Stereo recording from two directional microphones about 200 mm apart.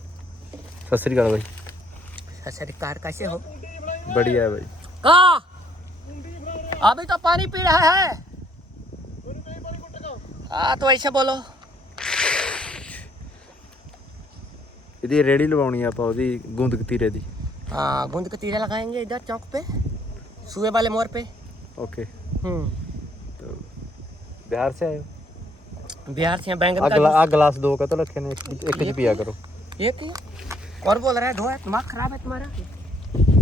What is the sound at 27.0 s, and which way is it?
Speech, 5° right (ahead or behind).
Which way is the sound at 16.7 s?
5° left (ahead or behind).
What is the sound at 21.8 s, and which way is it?
Speech, 10° left (ahead or behind).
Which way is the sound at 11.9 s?
5° left (ahead or behind).